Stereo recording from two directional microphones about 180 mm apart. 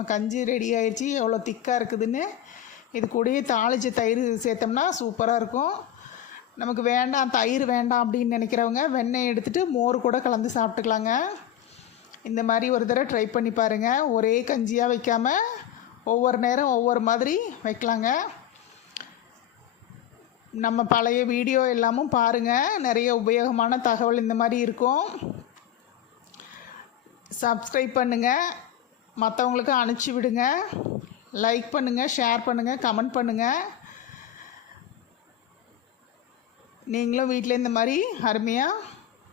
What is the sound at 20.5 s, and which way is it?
Speech, 40° left (ahead or behind).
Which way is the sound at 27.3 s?
45° left (ahead or behind).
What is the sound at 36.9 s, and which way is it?
Speech, 45° left (ahead or behind).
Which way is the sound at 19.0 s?
45° left (ahead or behind).